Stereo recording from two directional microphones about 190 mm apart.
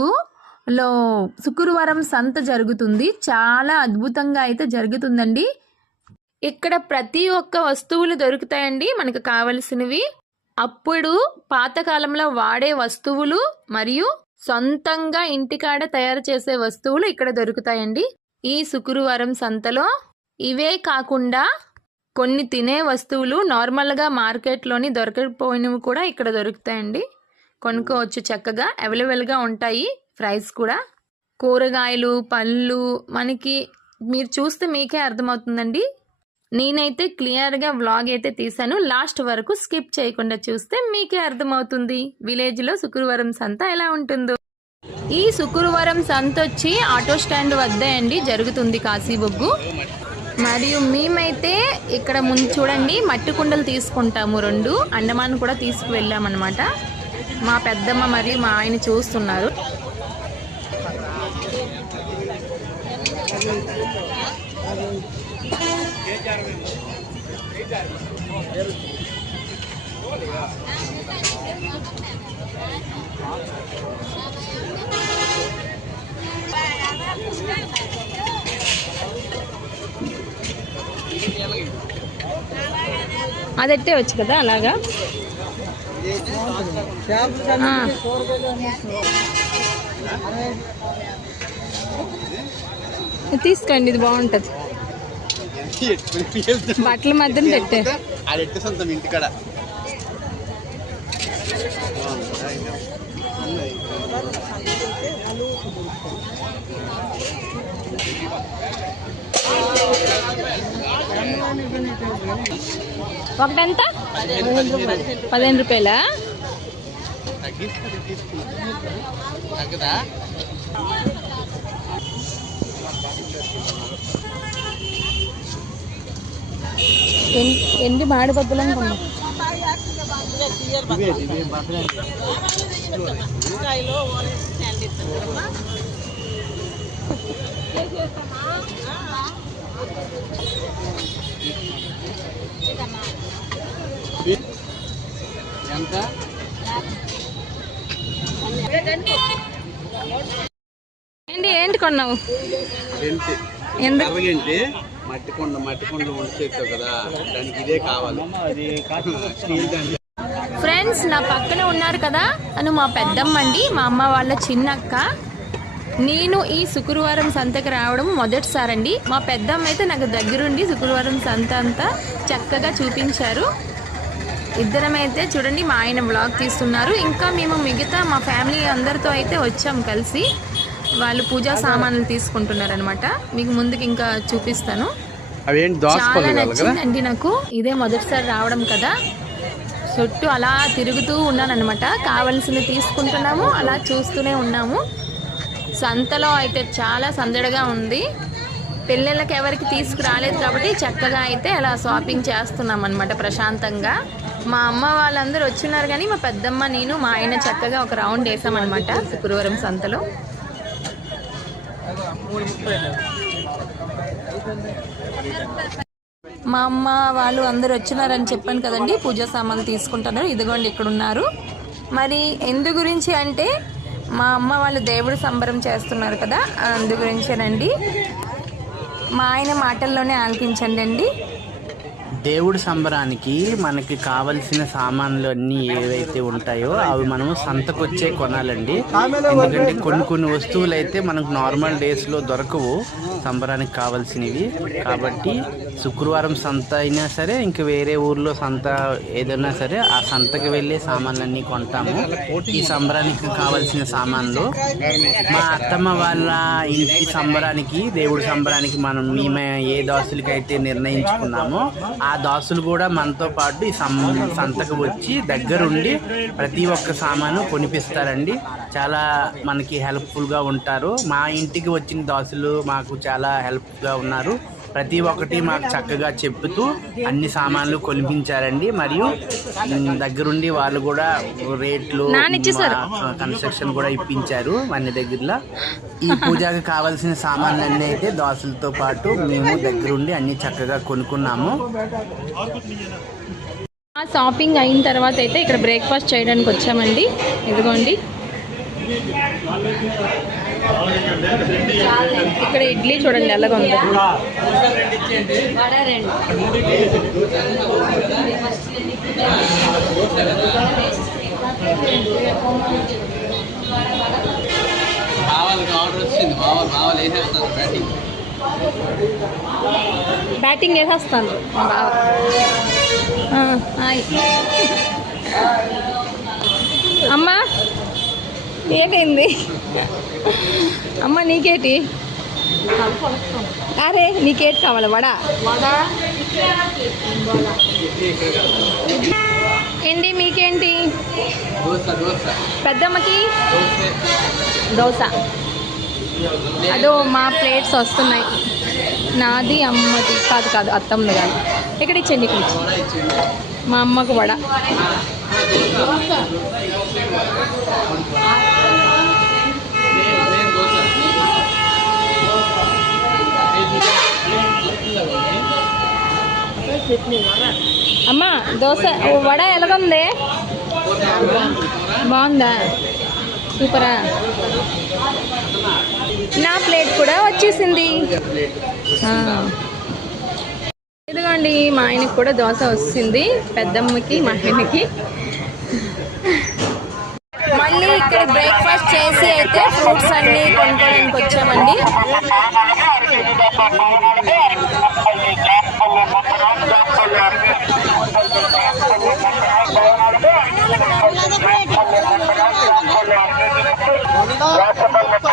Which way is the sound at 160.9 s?
10° left (ahead or behind).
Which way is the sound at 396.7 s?
10° right (ahead or behind).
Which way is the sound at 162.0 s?
5° left (ahead or behind).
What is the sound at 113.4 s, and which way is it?
Speech, 25° left (ahead or behind).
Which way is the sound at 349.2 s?
20° left (ahead or behind).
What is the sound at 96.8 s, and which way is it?
Speech, 50° left (ahead or behind).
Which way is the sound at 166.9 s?
20° right (ahead or behind).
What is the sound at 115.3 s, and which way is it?
A woman's voice, 30° left (ahead or behind).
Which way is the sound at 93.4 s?
50° left (ahead or behind).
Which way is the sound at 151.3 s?
15° left (ahead or behind).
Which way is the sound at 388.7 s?
Centre (ahead or behind).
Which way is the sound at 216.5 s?
15° right (ahead or behind).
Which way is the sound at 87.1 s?
60° left (ahead or behind).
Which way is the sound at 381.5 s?
5° right (ahead or behind).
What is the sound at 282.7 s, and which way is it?
Speech, 10° right (ahead or behind).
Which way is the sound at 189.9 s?
Centre (ahead or behind).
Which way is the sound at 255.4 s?
15° right (ahead or behind).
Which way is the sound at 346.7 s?
15° left (ahead or behind).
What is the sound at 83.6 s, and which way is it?
A woman's voice, 25° left (ahead or behind).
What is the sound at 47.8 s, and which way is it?
A woman's voice, 5° right (ahead or behind).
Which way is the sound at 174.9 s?
5° right (ahead or behind).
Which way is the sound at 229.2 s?
15° right (ahead or behind).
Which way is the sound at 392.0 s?
15° right (ahead or behind).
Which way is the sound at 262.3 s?
5° right (ahead or behind).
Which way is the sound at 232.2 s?
15° right (ahead or behind).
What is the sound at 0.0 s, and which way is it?
A woman's voice, 15° right (ahead or behind).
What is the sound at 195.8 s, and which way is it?
A woman's voice, centre (ahead or behind).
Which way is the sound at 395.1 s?
40° right (ahead or behind).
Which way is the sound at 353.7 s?
30° left (ahead or behind).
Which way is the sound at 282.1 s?
10° left (ahead or behind).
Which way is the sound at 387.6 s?
Centre (ahead or behind).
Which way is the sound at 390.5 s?
25° right (ahead or behind).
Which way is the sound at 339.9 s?
10° left (ahead or behind).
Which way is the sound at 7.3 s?
Centre (ahead or behind).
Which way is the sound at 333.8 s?
35° left (ahead or behind).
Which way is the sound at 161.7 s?
5° right (ahead or behind).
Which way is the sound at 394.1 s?
40° right (ahead or behind).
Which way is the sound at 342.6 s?
25° left (ahead or behind).